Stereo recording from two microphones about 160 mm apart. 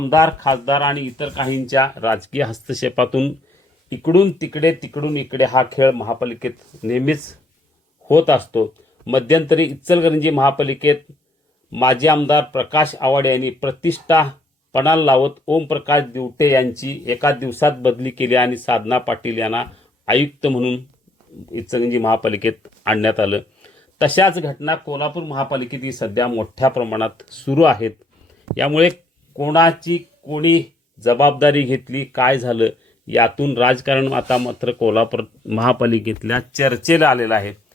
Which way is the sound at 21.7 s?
20° left (ahead or behind).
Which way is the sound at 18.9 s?
10° left (ahead or behind).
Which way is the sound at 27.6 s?
15° left (ahead or behind).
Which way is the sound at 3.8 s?
20° left (ahead or behind).